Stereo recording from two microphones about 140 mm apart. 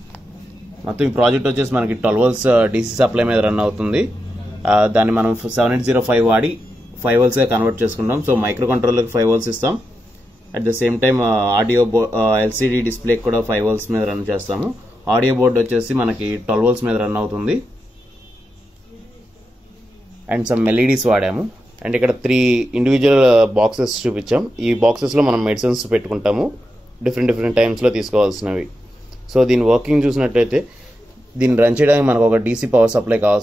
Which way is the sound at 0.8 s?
10° right (ahead or behind).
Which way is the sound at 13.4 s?
15° right (ahead or behind).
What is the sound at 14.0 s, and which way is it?
Speech, 5° right (ahead or behind).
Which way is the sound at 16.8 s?
10° right (ahead or behind).